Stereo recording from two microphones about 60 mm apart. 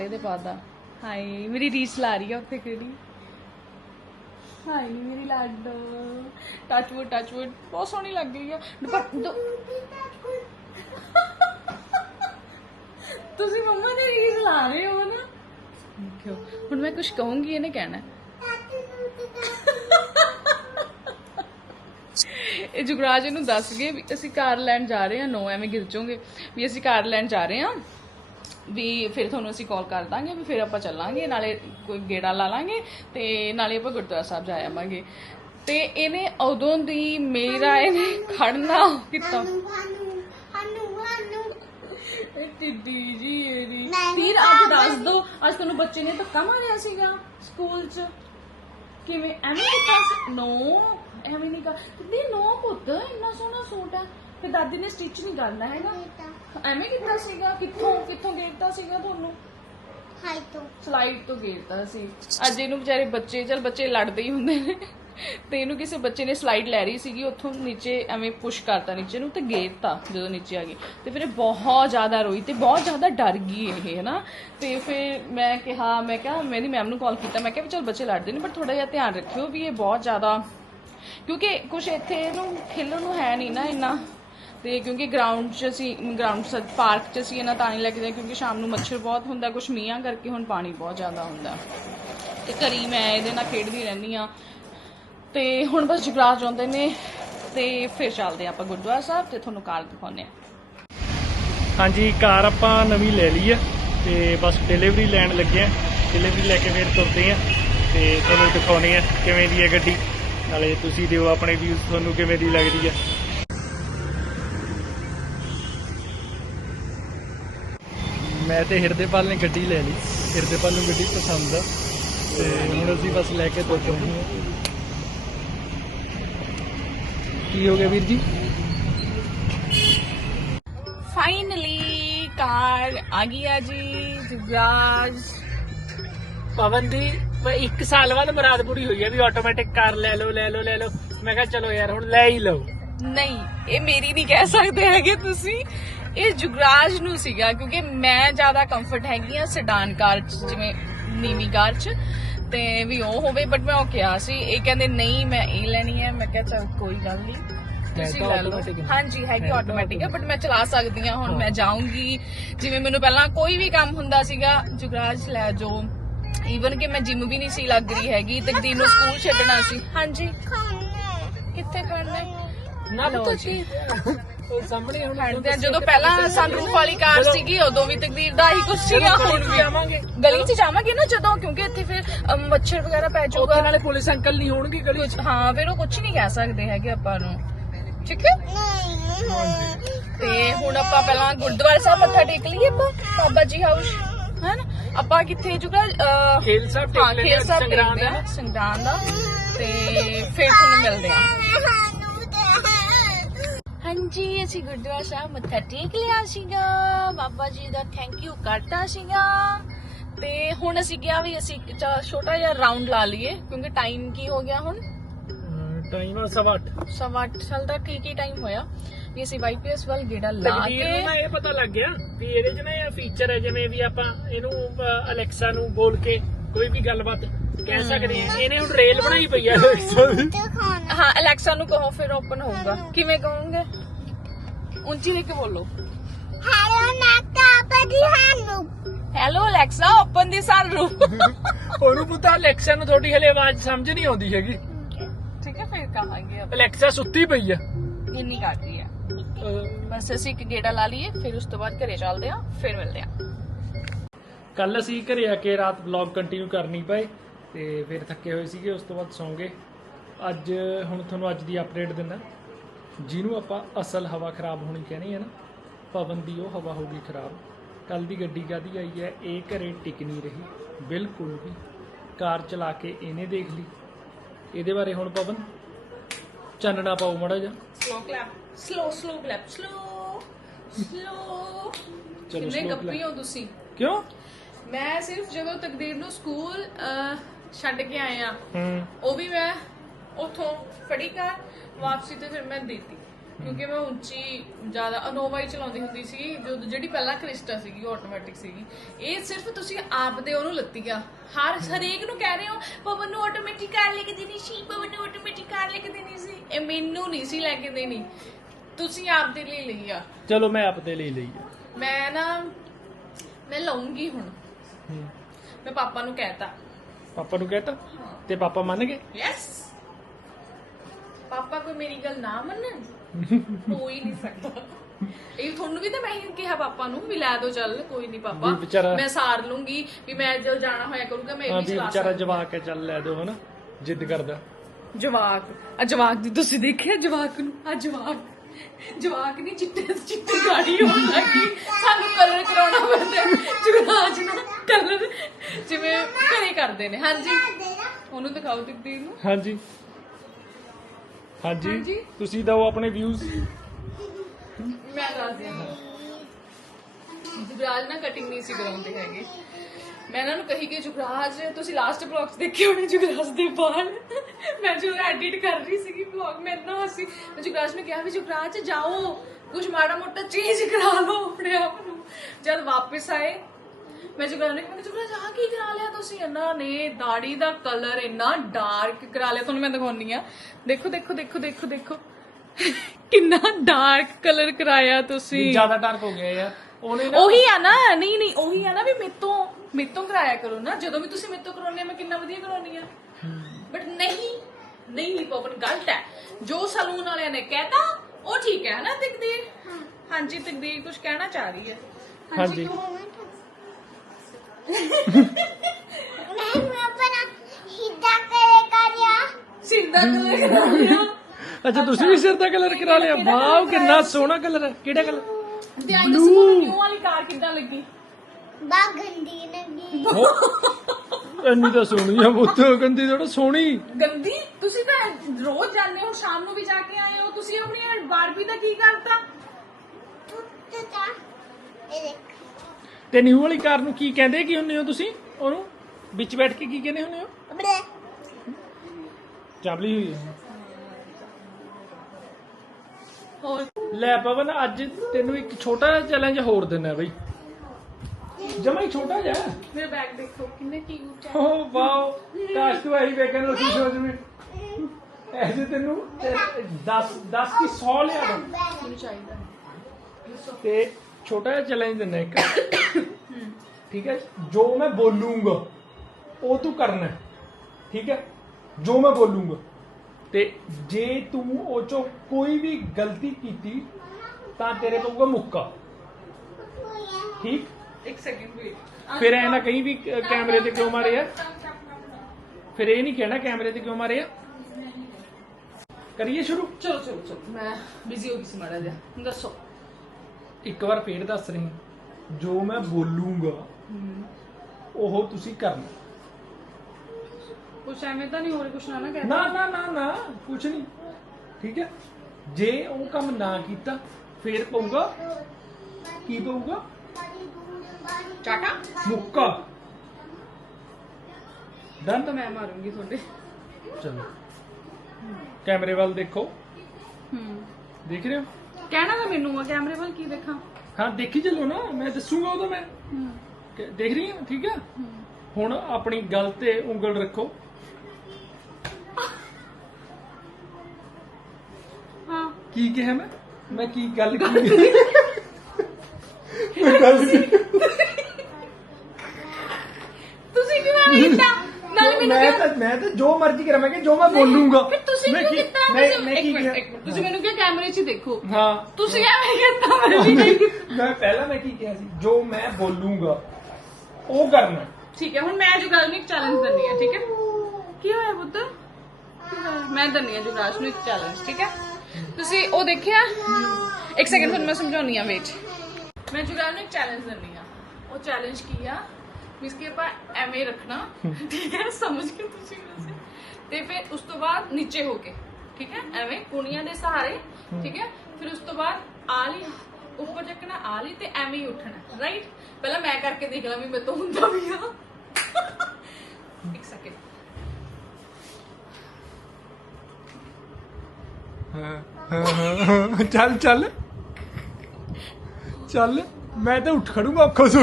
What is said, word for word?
ਇਹਦੇ ਪਾਦਾ ਹਾਏ ਮੇਰੀ ਰੀਸ ਲਾ ਰਹੀ ਆ ਉੱਥੇ ਕਿਹੜੀ ਹਾਏ ਨੀ ਮੇਰੀ ਲਾਡੋ ਟੱਚ ਵੁੱਡ ਟੱਚ ਵੁੱਡ ਬਹੁਤ ਸੋਹਣੀ ਲੱਗ ਰਹੀ ਆ ਤੁਸੀਂ ਮੰਮਾ ਦੀ ਰੀਸ ਲਾ ਰਹੇ ਹੋ ਨਾ ਦੇਖਿਓ ਹੁਣ ਮੈਂ ਕੁਝ ਕਹੂੰਗੀ ਇਹਨੇ ਕਹਿਣਾ ਇਹ ਜੁਗਰਾਜ ਇਹਨੂੰ ਦੱਸ ਗਏ ਵੀ ਅਸੀਂ ਕਾਰ ਲੈਣ ਜਾ ਰਹੇ ਹਾਂ ਨੋ ਐਵੇਂ ਗਿਰ ਜਾਓਗੇ ਵੀ ਅਸੀਂ ਕਾਰ ਲੈਣ ਜਾ ਰਹੇ ਹਾਂ ਵੀ ਫਿਰ ਤੁਹਾਨੂੰ ਅਸੀਂ ਕਾਲ ਕਰ ਦਾਂਗੇ ਵੀ ਫਿਰ ਆਪਾਂ ਚੱਲਾਂਗੇ ਨਾਲੇ ਕੋਈ ਗੇੜਾ ਲਾ ਲਾਂਗੇ ਤੇ ਨਾਲੇ ਆਪਾਂ ਗੁਰਦੁਆਰਾ ਸਾਹਿਬ ਜਾ ਆਵਾਂਗੇ ਤੇ ਇਹਨੇ ਉਦੋਂ ਦੀ ਮੇਰਾ ਇਹਨੇ ਖੜਨਾ ਕੀਤਾ ਟਿੱਡੀ ਜੀ ਇਹਦੀ ਤੀਰ ਅੱਜ ਦੱਸ ਦੋ ਅੱਜ ਤੁਹਾਨੂੰ ਬੱਚੇ ਨੇ ਧੱਕਾ ਮਾਰਿਆ ਸੀਗਾ ਸਕੂਲ ਚ ਕਿਵੇਂ ਐਵੇਂ ਕੀਤਾ ਨੋ ਐਵੇਂ ਨਹੀਂ ਕਰ ਕਿੰਨੀ ਨੋ ਪੁੱਤ ਇੰਨਾ ਸੋਹਣਾ ਸੂਟ ਹੈ ਫਿਰ ਦਾਦੀ ਨੇ ਸਟਿਚ ਨਹੀਂ ਕਰਨਾ ਹੈਗਾ ਐਵੇਂ ਕੀਤਾ ਸੀਗਾ ਕਿੱਥੋਂ ਕਿੱਥੋਂ ਗੇਰਤਾ ਸੀਗਾ ਤੁਹਾਨੂੰ ਹਾਈ ਤੋਂ ਸਲਾਈਡ ਤੋਂ ਗੇਰਤਾ ਸੀ ਅੱਜ ਇਹਨੂੰ ਵਿਚਾਰੇ ਬੱਚੇ ਚਲ ਬੱਚੇ ਲੜਦੇ ਹੀ ਹੁੰਦੇ ਨੇ ਤੇ ਇਹਨੂੰ ਕਿਸੇ ਬੱਚੇ ਨੇ ਸਲਾਈਡ ਲੈ ਰਹੀ ਸੀਗੀ ਉੱਥੋਂ ਨੀਚੇ ਐਵੇਂ ਪੁਸ਼ ਕਰਤਾ ਨੀਚੇ ਨੂੰ ਤੇ ਗੇਰਤਾ ਜਦੋਂ ਨੀਚੇ ਆ ਗਈ ਤੇ ਫਿਰ ਇਹ ਬਹੁਤ ਜ਼ਿਆਦਾ ਰੋਈ ਤੇ ਬਹੁਤ ਜ਼ਿਆਦਾ ਡਰ ਗਈ ਇਹ ਹੈ ਨਾ ਤੇ ਫਿਰ ਮੈਂ ਕਿਹਾ ਮੈਂ ਕਿਹਾ ਮੇਰੀ ਮੈਮ ਨੂੰ ਕਾਲ ਕੀਤਾ ਮੈਂ ਕਿਹਾ ਵੀ ਚਲ ਬੱਚੇ ਲੜਦੇ ਨੇ ਪਰ ਥੋੜਾ ਜਿਹਾ ਧਿਆਨ ਰੱਖਿਓ ਵੀ ਇਹ ਬਹੁਤ ਜ਼ਿਆਦਾ ਕਿਉਂਕਿ ਕੁਛ ਇੱਥੇ ਇਹਨੂੰ ਖੇਲਣ ਨੂੰ ਹੈ ਨਹੀਂ ਨਾ ਇੰਨਾ ਤੇ ਕਿਉਂਕਿ ਗਰਾਊਂਡ 'ਚ ਅਸੀਂ ਗਰਾਊਂਡ ਪਾਰਕ 'ਚ ਅਸੀਂ ਇਹਨਾਂ ਤਾਂ ਨਹੀਂ ਲੈ ਕੇ ਜਾਂਦੇ ਕਿਉਂਕਿ ਸ਼ਾਮ ਨੂੰ ਮੱਛਰ ਬਹੁਤ ਹੁੰਦਾ ਕੁਛ ਮੀਂਹਾਂ ਕਰਕੇ ਹੁਣ ਪਾਣੀ ਬਹੁਤ ਜ਼ਿਆਦਾ ਹੁੰਦਾ ਤੇ ਘਰੀ ਮੈਂ ਇਹਦੇ ਨਾਲ ਖੇਡਦੀ ਰਹਿੰਦੀ ਹਾਂ ਤੇ ਹੁਣ ਬਸ ਜੁਗਰਾਜ ਆਉਂਦੇ ਨੇ ਤੇ ਫਿਰ ਚੱਲਦੇ ਆਪਾਂ ਗੁਰਦੁਆਰਾ ਸਾਹਿਬ ਤੇ ਤੁਹਾਨੂੰ ਕਾਰ ਦਿਖਾਉਂਦੇ ਹਾਂ ਹਾਂਜੀ ਕਾਰ ਆਪਾਂ ਨਵੀਂ ਲੈ ਲਈ ਆ ਤੇ ਬਸ ਡਿਲੀਵਰੀ ਲੈਣ ਲੱਗੇ ਆ ਡਿਲੀਵਰੀ ਲੈ ਕੇ ਫਿਰ ਤੁਰਦੇ ਆ ਤੇ ਤੁਹਾਨੂੰ ਦਿਖਾਉਂਦੇ ਆ ਕਿਵੇਂ ਦੀ ਹੈ ਗੱਡੀ ਨਾਲੇ ਤੁਸੀਂ ਦਿਓ ਆਪਣੇ ਵਿਊਜ਼ ਤੁਹਾਨੂੰ ਕਿਵੇਂ ਦੀ ਲੱਗਦੀ ਆ ਮੈਂ ਤੇ ਹਿਰਦੇਪਾਲ ਨੇ ਗੱਡੀ ਲੈ ਲਈ ਹਿਰਦੇਪਾਲ ਨੂੰ ਗੱਡੀ ਪਸੰਦ ਆ ਤੇ ਹੁਣ ਅਸੀਂ ਬਸ ਲੈ ਕੇ ਤੁਰ ਪਏ ਕੀ ਹੋ ਗਿਆ ਵੀਰ ਜੀ ਫਾਈਨਲੀ ਕਾਰ ਆ ਗਈ ਆ ਜੀ ਜੁਗਰਾਜ ਪਵਨ ਦੀ ਇੱਕ ਸਾਲ ਬਾਅਦ ਮੁਰਾਦ ਪੂਰੀ ਹੋਈ ਹੈ ਵੀ ਆਟੋਮੈਟਿਕ ਕਾਰ ਲੈ ਲਓ ਲੈ ਲਓ ਲੈ ਲਓ ਮੈਂ ਕਿਹਾ ਚਲੋ ਯਾਰ ਹੁਣ ਲੈ ਹੀ ਲਓ ਨਹੀਂ ਇਹ ਮੇਰੀ ਨਹੀਂ ਕਹਿ ਸਕਦੇ ਹੈਗੇ ਤੁਸੀਂ ਇਹ ਜੁਗਰਾਜ ਨੂੰ ਸੀਗਾ ਕਿਉਂਕਿ ਮੈਂ ਜ਼ਿਆਦਾ ਕੰਫਰਟ ਹੈਗੀ ਆ ਸੈਡਾਨ ਕਾਰ ਚ ਜਿਵੇਂ ਨੀਵੀਂ ਕਾਰ ਚ ਤੇ ਵੀ ਉਹ ਹੋਵੇ ਬਟ ਮੈਂ ਉਹ ਕਿਹਾ ਸੀ ਇਹ ਕਹਿੰਦੇ ਨਹੀਂ ਮੈਂ ਇਹ ਲੈਣੀ ਹੈ ਮੈਂ ਕਿਹਾ ਚਲ ਕੋਈ ਗੱਲ ਨਹੀਂ ਤੁਸੀਂ ਲੈ ਲਓ ਹਾਂਜੀ ਹੈਗੀ ਆਟੋਮੈਟਿਕ ਹੈ ਬਟ ਮੈਂ ਚਲਾ ਸਕਦੀ ਹਾਂ ਹੁਣ ਮੈਂ ਜਾਊਂਗੀ ਜਿਵੇਂ ਮੈਨੂੰ ਪਹਿਲਾਂ ਕੋਈ ਵੀ ਕੰਮ ਹੁੰਦਾ ਸੀਗਾ ਜੁਗਰਾਜ ਲੈ ਜਾਓ ਈਵਨ ਕਿ ਮੈਂ ਜਿਮ ਵੀ ਨਹੀਂ ਸੀ ਲੱਗ ਰਹੀ ਹੈਗੀ ਤੇ ਦੀਨ ਨੂੰ ਸਕੂਲ ਛੱਡਣਾ ਸੀ ਹਾਂਜੀ ਕਿੱਥੇ ਖੜਨਾ ਨਾ ਸਾਹਮਣੇ ਹੁਣ ਜਦੋਂ ਪਹਿਲਾਂ ਸਨਰੂਫ ਵਾਲੀ ਕਾਰ ਸੀਗੀ ਉਦੋਂ ਵੀ ਤਕਦੀਰ ਦਾ ਇਹੀ ਕੁਛ ਸੀਗਾ। ਹੁਣ ਵੀ ਆਵਾਂਗੇ ਗਲੀ 'ਚ ਜਾਵਾਂਗੇ ਨਾ ਜਦੋਂ, ਕਿਉਂਕਿ ਇੱਥੇ ਫਿਰ ਮੱਛਰ ਵਗੈਰਾ ਪੈ ਜਾਊਗਾ, ਨਾਲੇ ਪੁਲਿਸ ਅੰਕਲ ਨਹੀਂ ਹੋਣਗੇ ਗਲੀ 'ਚ। ਹਾਂ ਫਿਰ ਉਹ ਕੁਛ ਨਹੀਂ ਕਹਿ ਸਕਦੇ ਹੈਗੇ ਆਪਾਂ ਨੂੰ, ਠੀਕ ਹੈ। ਤੇ ਹੁਣ ਆਪਾਂ ਪਹਿਲਾਂ ਗੁਰਦੁਆਰਾ ਸਾਹਿਬ ਮੱਥਾ ਟੇਕ ਲਈਏ ਆਪਾਂ, ਬਾਬਾ ਜੀ ਹਾਊਸ ਹੈ ਨਾ। ਆਪਾਂ ਕਿੱਥੇ ਜੂਗਾ ਖੇਲ ਸਾਹਿਬ ਟੇਕ ਲੈਂਦੇ ਆ ਸੰਗਰਾਂਦ ਦਾ, ਤੇ ਫਿਰ ਤੁਹਾਨੂੰ ਮਿਲਦੇ ਆ। ਹਾਂਜੀ ਅਸੀਂ ਗੁਰਦੁਆਰਾ ਸਾਹਿਬ ਮੱਥਾ ਟੇਕ ਲਿਆ ਸੀਗਾ, ਬਾਬਾ ਜੀ ਦਾ ਥੈਂਕ ਯੂ ਕਰਤਾ ਸੀਗਾ। ਤੇ ਹੁਣ ਅਸੀਂ ਕਿਹਾ ਵੀ ਅਸੀਂ ਛੋਟਾ ਜਿਹਾ ਰਾਉਂਡ ਲਾ ਲਈਏ, ਕਿਉਂਕਿ ਟਾਈਮ ਕੀ ਹੋ ਗਿਆ ਹੁਣ, ਟਾਈਮ ਸਵਾ ਅੱਠ ਸਵਾ ਅੱਠ ਸਾਲ ਦਾ ਠੀਕ ਹੀ ਟਾਈਮ ਹੋਇਆ ਵੀ ਅਸੀਂ ਵਾਈਪੀਐਸ ਵੱਲ ਗੇੜਾ ਲਾ ਕੇ। ਇਹ ਪਤਾ ਲੱਗ ਗਿਆ ਵੀ ਇਹਦੇ 'ਚ ਨਾ ਇਹ ਫੀਚਰ ਹੈ, ਜਿਵੇਂ ਵੀ ਆਪਾਂ ਇਹਨੂੰ ਅਲੈਕਸਾ ਨੂੰ ਬੋਲ ਕੇ ਕੋਈ ਵੀ ਗੱਲਬਾਤ ਕਹਿ ਸਕਦੇ ਆ। ਇਹਨੇ ਹੁਣ ਰੇਲ ਬਣਾਈ ਪਈ ਆ ਅਲੈਕਸਾ ਦੀ। ਹਾਂ ਅਲੈਕਸਾ ਨੂੰ ਕਹੋ ਫਿਰ ਓਪਨ ਹੋਊਗਾ। ਕਿਵੇਂ ਕਹੋਗੇ? ਉੱਚੀ ਲੈ ਕੇ ਬੋਲੋ। ਹੈਲੋ ਨਾਕਾ ਓਪਨ ਦੀ ਸਨਰੂਫ। ਹੈਲੋ ਅਲੈਕਸਾ ਓਪਨ ਦੀ ਸਨਰੂਫ। ਉਹਨੂੰ ਪਤਾ ਅਲੈਕਸਾ ਨੂੰ ਤੁਹਾਡੀ ਹਲੇ ਆਵਾਜ਼ ਸਮਝ ਨਹੀਂ ਆਉਂਦੀ ਹੈਗੀ, ਠੀਕ ਹੈ। ਫਿਰ ਕਹਾਂਗੇ ਅਲੈਕਸਾ ਸੁੱਤੀ ਪਈ ਆ, ਇੰਨੀ ਕੱਟ ਰਹੀ ਆ। ਬਸ ਅਸੀਂ ਇੱਕ ਗੇੜਾ ਲਾ ਲਈਏ, ਫਿਰ ਉਸ ਤੋਂ ਬਾਅਦ ਘਰੇ ਚੱਲਦੇ ਆ, ਫਿਰ ਮਿਲਦੇ ਆ। ਕੱਲ ਅਸੀਂ ਘਰੇ ਆ ਕੇ ਰਾਤ ਵਲੌਗ ਕੰਟੀਨਿਊ ਕਰ ਨਹੀਂ ਪਏ ਤੇ ਫਿਰ ਥੱਕੇ ਹੋਏ ਸੀਗੇ, ਉਸ ਤੋਂ ਬਾਅਦ ਸੌਂ ਗਏ। ਅੱਜ ਹੁਣ ਤੁਹਾਨੂੰ ਅੱਜ ਦੀ ਅਪਡੇਟ ਦਿੰਦਾ, ਜਿਹਨੂੰ ਆਪਾਂ ਅਸਲ ਹਵਾ ਖਰਾਬ ਹੋਣੀ ਕਹਿੰਦੇ ਆ ਨਾ, ਪਵਨ ਦੀ ਉਹ ਹਵਾ ਹੋ ਗਈ ਖਰਾਬ। ਕੱਲ ਦੀ ਗੱਡੀ ਕਾਹਦੀ ਆਈ ਹੈ, ਇਹ ਘਰੇ ਟਿਕ ਨਹੀਂ ਰਹੀ ਬਿਲਕੁਲ ਵੀ। ਕਾਰ ਚਲਾ ਕੇ ਇਹਨੇ ਦੇਖ ਲਈ, ਇਹਦੇ ਬਾਰੇ ਹੁਣ ਪਵਨ ਚਾਨਣਾ ਪਾਓ ਮਾੜਾ ਜਿਹਾ। Slow clap slow slow clap slow slow. ਕਿੰਨੇ ਗੱਪੀ ਹੋ ਤੁਸੀਂ? ਕਿਉਂ? ਮੈਂ ਸਿਰਫ ਜਦੋਂ ਤਕਦੀਰ ਨੂੰ ਸਕੂਲ ਛੱਡ ਕੇ ਆਏ ਆ, ਉਹ ਵੀ ਮੈਂ ਉਥੋਂ ਫੜੀ ਕਾਰ ਵਾਪਸੀ ਤੇ ਫਿਰ ਮੈਂ ਦੇਤੀ, ਕਿਉਂਕਿ ਮੈਂ ਉੱਚੀ ਜ਼ਿਆਦਾ ਅਨੋਵਾ ਹੀ ਚਲਾਉਂਦੀ ਹੁੰਦੀ ਸੀ, ਜੋ ਜਿਹੜੀ ਪਹਿਲਾਂ ਕ੍ਰਿਸਟਾ ਸੀਗੀ ਆਟੋਮੈਟਿਕ ਸੀਗੀ। ਇਹ ਸਿਰਫ ਤੁਸੀਂ ਆਪ ਦੇ ਉਹਨੂੰ ਲੱਤੀ ਆ। ਹਰ ਹਰੇਕ ਨੂੰ ਕਹਿ ਰਹੇ ਹੋ ਪਵਨ ਨੂੰ ਆਟੋਮੈਟਿਕ ਕਾਰ ਲੈ ਕੇ ਦੇਣੀ ਸੀ, ਪਵਨ ਨੂੰ ਆਟੋਮੈਟਿਕ ਕਾਰ ਲੈ ਕੇ ਦੇਣੀ ਸੀ। ਇਹ ਮੈਨੂੰ ਨਹੀਂ ਸੀ ਲੈ ਕੇ ਦੇਣੀ, ਤੁਸੀਂ ਆਪ ਦੇ ਲਈ ਲਈ ਆ। ਚਲੋ ਮੈਂ ਆਪ ਦੇ ਲਈ ਲਈ ਆ। ਮੈਂ ਨਾ मैं लाऊंगी हुण। मैं पापा नू कहता। पापा नू कहता? ते पापा मान गए? यस। पापा कोई मेरी गल ना मनन हो ही नहीं सकता। ਇਹ ਤੁਹਾਨੂੰ ਵੀ ਤਾਂ ਮੈਂ ਹੀ ਕਿਹਾ ਪਾਪਾ ਨੂੰ ਵੀ ਲੈ ਦੋ ਚੱਲ ਕੋਈ ਨਹੀਂ ਪਾਪਾ ਮੈਂ ਸਾਰ ਲੂੰਗੀ ਵੀ ਮੈਂ ਜਦੋਂ ਜਾਣਾ ਹੋਇਆ ਕਰੂੰਗਾ ਮੈਂ ਇਹ ਵੀ ਚਲਾ ਵਿਚਾਰਾ ਜਵਾਕ ਹੈ ਚੱਲ ਲੈ ਦੋ ਹਨਾ ਜਿੱਦ ਕਰਦਾ ਜਵਾਕ ਆ ਜਵਾਕ ਦੀ ਤੁਸੀਂ ਦੇਖਿਆ ਜਵਾਕ ਨੂੰ ਆ ਜਵਾਕ ਜਵਾਕ ਨਹੀਂ ਚਿੱਟੇ ਚਿੱਟੀ ਗਾੜੀ ਹੋਣ ਲੱਗੀ ਸਾਨੂੰ ਕਲਰ ਕਰਾਉਣਾ ਪੈਂਦਾ ਜੁਗਰਾਜ ਨੂੰ ਕਲਰ ਜਿਵੇਂ ਘਰੇ ਕਰਦੇ ਨੇ ਹਾਂਜੀ ਉਹਨੂੰ ਦਿਖਾਓ ਦਿੱਤੀ ਨੂੰ ਹਾਂਜੀ ਹਾਂਜੀ ਤੁਸੀਂ ਦਿਓ ਆਪਣੇ ਵਿਊਜ਼ मैं दस दिया जुगराज ना कटिंग नहीं सी कराउंदे हैगे मैं इन्हां नूं कही कि जुगराज तुसीं लास्ट ब्लॉग देखे होने जुगराज दे बाल मैं जो एडिट कर रही सी ब्लॉग मैं इतना हसी जुगराज ने कहा भी जुगराज जाओ कुछ माड़ा मोटा चेंज करा लो अपने आप नूं जब वापस आए मैं जुगराज ने कहा जुगराज आ की करा लिया तुसीं इन्हां ने दाढ़ी दा कलर इन्ना डार्क करा लिया तुहानूं मैं दिखाउणी आ देखो देखो देखो देखो देखो किन्ना डार्क कलर कराया तुसी ज्यादा डार्क हो गया यार ओने ना ओही है ना नहीं नहीं ओही है ना भी मेतों मेतों कराया करो ना जदों भी तुसी मेतों कराउने मैं किन्ना वधिया कराउनी आ बट नहीं नहीं पवन गलत है जो सलून वाले ने कहता वो ठीक है ना तकदीर हां जी तकदीर कुछ कहना चाह रही है हां जी मैं अपना सीधा कलर करिया सीधा कलर करिया अच्छा तुसी भी सिर दा कलर करा लिया वाओ कितना सोहना कलर है केड़ा कलर ब्लू न्यू वाली कार किदां लगी बा गंदी लगी अन्नी तो सोहनी है बहुत गंदी थोड़ा सोहनी गंदी तुसी तो रोज जाने हो शाम ਨੂੰ ਵੀ ਜਾ ਕੇ ਆਏ ਹੋ ਤੁਸੀਂ ਆਪਣੀ ਬਾਰਬੀ ਦਾ ਕੀ ਕਰਤਾ ਟੁੱਟਦਾ ਇਹ ਦੇਖ ਤੇ ਨਿਊ ਵਾਲੀ ਕਾਰ ਨੂੰ ਕੀ ਕਹਿੰਦੇ ਕੀ ਹੁੰਨੇ ਹੋ ਤੁਸੀਂ ਉਹਨੂੰ ਵਿੱਚ ਬੈਠ ਕੇ ਕੀ ਕਹਿੰਦੇ ਹੁੰਨੇ ਹੋ ਚਾਬਲੀ ਹੋਈ ਹੈ ਲੈ ਪਵਨ ਅੱਜ ਤੈਨੂੰ ਇੱਕ ਛੋਟਾ ਚੈਲੰਜ ਹੋਰ ਦੇਣਾ ਬਈ ਜਮਾ ਹੀ ਛੋਟਾ ਜਿਹਾ ਮੇਰਾ ਬੈਗ ਦੇਖੋ ਕਿੰਨੇ ਕਿਊਟ ਹੈ ਓ ਵਾਓ ਕਾਸ਼ ਤੂੰ ਆਹੀ ਵੇਖਣ ਨੂੰ ਕੀ ਸੋਚ ਰਹੀ ਐਸੇ ਤੈਨੂੰ ਦਸ ਦਸ ਕੀ ਸੌ ਲਿਆ ਦੋ ਮੈਨੂੰ ਚਾਹੀਦਾ ਤੇ ਛੋਟਾ ਜਿਹਾ ਚੈਲੰਜ ਦੇਣਾ ਇੱਕ ਠੀਕ ਹੈ ਜੋ ਮੈਂ ਬੋਲੂੰਗਾ ਉਹ ਤੂੰ ਕਰਨਾ ਠੀਕ ਹੈ ਜੋ ਮੈਂ ਬੋਲੂੰਗਾ ਤੇ ਜੇ ਤੂੰ ਉਹ ਚੋਂ ਕੋਈ ਵੀ ਗਲਤੀ ਕੀਤੀ ਤਾਂ ਤੇਰੇ ਪਊਗਾ ਮੁੱਕਾ ਠੀਕ ਇੱਕ ਸੈਕਿੰਡ ਵੇਟ ਫਿਰ ਐ ਨਾ ਕहीं ਵੀ ਕੈਮਰੇ ਤੇ ਕਿਉਂ ਮਾਰੇ ਆ ਫਿਰ ਇਹ ਨਹੀਂ ਕਹਿਣਾ ਕੈਮਰੇ ਤੇ ਕਿਉਂ ਮਾਰੇ ਆ ਕਰੀਏ ਸ਼ੁਰੂ ਚਲੋ ਚਲੋ ਚਲੋ ਮੈਂ ਬਿਜ਼ੀ ਹੋ ਗਈ ਸੀ ਮਾੜਾ ਜਿਹਾ ਦੱਸੋ ਇੱਕ ਵਾਰ ਫੇਰ ਦੱਸ ਰਹੀ ਜੋ ਮੈਂ ਬੋਲੂੰਗਾ ਉਹ ਤੁਸੀਂ ਕਰਨਾ कुछ एवें तो नहीं हो रहा कुछ ना ना कहता ना ना ना ना कुछ नहीं ठीक है जे वो काम ना कीता फिर पऊगा की पऊगा चाटा मुक्का डन तो मैं मारूंगी थोड़े चलो कैमरे वाल देखो देख रहे हो कहना था मैनू कैमरे वाल की देखा हाँ देखी चलो ना मैं दसूंगा तो मैं देख रही हूँ ठीक है हुण अपनी गल ते उंगल रखो की कहा मैं मैं की गल की मैं गल की तुसी क्यों आ कीता नाल मैं मैं मैं तो जो मर्जी करा मैं कि जो मैं बोलूंगा फिर तुसी क्यों कीता मैं मैं की तुसी मेनू क्या कैमरे च देखो हां तुसी क्या मैं कहता मैं भी नहीं मैं पहला मैं की कहा सी जो मैं बोलूंगा वो करना ठीक है हुन मैं जो गल नु एक चैलेंज दन्नी है ठीक है की होया पुੱਤ मैं दन्नी है जुगराज नु एक चैलेंज ठीक है तुसी ओ देखिया एक सेकंड फिर मैं समझानी आ वेट मैं जुगराज नु एक चैलेंज दन्नी आ ओ चैलेंज की आ इसके पा एवे रखना ठीक है समझ के तुसी वैसे ते फिर उस तो बाद नीचे होके ठीक है एवे कुणियां दे सहारे ठीक है फिर उस तो बाद आली ऊपर चकना आली ते एवे ही उठना राइट पहला मैं करके देख ला भी मैं तो हुंदा भी हां एक सेकंड चल चल चल मैं तो उठ खड़ूंगा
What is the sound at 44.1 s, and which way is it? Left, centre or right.
Speech, left.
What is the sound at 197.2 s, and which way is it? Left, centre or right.
Speech, right.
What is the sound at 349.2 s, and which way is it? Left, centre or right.
Speech, centre.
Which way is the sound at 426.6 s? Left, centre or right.
Right.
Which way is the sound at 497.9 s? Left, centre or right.
Centre.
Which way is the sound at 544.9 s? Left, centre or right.
Right.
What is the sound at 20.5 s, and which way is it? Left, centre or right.
Laughter, left.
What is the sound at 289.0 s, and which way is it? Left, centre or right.
A woman's voice, centre.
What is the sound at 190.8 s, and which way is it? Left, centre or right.
A child's voice, right.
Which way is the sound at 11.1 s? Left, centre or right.
Left.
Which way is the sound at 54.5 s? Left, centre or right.
Left.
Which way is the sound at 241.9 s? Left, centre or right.
Left.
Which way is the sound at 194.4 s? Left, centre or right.
Centre.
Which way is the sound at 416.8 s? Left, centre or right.
Right.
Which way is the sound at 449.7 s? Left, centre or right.
Centre.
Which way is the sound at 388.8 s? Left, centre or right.
Centre.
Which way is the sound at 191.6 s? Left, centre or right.
Right.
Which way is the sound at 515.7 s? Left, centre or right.
Centre.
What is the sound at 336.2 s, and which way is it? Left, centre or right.
Speech, centre.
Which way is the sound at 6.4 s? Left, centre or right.
Left.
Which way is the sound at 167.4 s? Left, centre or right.
Centre.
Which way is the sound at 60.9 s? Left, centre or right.
Left.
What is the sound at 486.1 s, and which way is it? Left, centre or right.
A woman's voice, centre.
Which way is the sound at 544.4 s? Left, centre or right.
Right.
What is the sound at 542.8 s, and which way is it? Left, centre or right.
Speech, centre.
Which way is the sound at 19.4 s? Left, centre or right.
Left.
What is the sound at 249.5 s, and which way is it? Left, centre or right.
Speech, left.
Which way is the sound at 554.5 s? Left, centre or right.
Centre.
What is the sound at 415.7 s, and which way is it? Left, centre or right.
A woman's voice, right.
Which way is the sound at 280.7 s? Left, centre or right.
Centre.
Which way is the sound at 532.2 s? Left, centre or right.
Centre.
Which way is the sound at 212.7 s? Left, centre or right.
Centre.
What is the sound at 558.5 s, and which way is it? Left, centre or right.
A woman's voice, centre.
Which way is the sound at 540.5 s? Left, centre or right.
Centre.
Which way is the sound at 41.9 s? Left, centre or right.
Left.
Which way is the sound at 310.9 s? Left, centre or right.
Centre.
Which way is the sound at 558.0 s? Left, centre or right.
Right.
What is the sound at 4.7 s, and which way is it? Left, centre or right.
A woman's voice, left.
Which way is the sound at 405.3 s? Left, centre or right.
Right.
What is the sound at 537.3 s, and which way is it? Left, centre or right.
Speech, centre.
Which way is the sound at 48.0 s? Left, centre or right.
Left.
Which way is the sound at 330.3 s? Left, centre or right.
Left.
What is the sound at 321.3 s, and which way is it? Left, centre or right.
A woman's voice, centre.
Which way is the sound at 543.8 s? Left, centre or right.
Right.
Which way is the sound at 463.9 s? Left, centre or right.
Centre.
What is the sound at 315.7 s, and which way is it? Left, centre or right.
A woman's voice, centre.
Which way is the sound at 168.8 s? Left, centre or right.
Right.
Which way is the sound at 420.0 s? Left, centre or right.
Right.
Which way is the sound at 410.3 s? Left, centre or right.
Right.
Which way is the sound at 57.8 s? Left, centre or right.
Left.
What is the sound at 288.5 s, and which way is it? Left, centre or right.
A woman's voice, centre.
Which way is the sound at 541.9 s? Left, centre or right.
Right.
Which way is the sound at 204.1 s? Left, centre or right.
Centre.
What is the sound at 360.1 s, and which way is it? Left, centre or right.
A woman's voice, centre.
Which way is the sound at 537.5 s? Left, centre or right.
Right.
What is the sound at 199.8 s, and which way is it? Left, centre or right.
A child's voice, right.